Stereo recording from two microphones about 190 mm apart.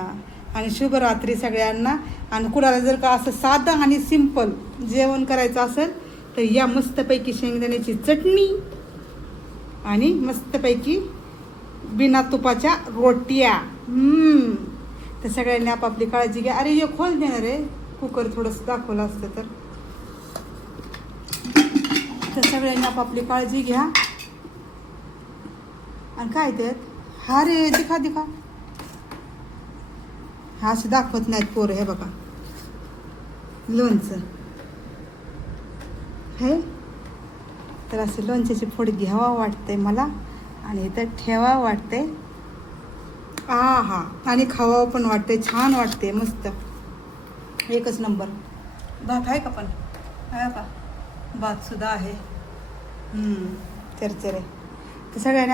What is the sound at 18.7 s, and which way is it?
A woman's voice, 10° right (ahead or behind).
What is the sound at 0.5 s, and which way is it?
A woman's voice, centre (ahead or behind).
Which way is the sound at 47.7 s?
20° right (ahead or behind).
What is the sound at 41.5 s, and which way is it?
Speech, 15° right (ahead or behind).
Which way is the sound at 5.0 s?
Centre (ahead or behind).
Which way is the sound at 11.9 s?
5° left (ahead or behind).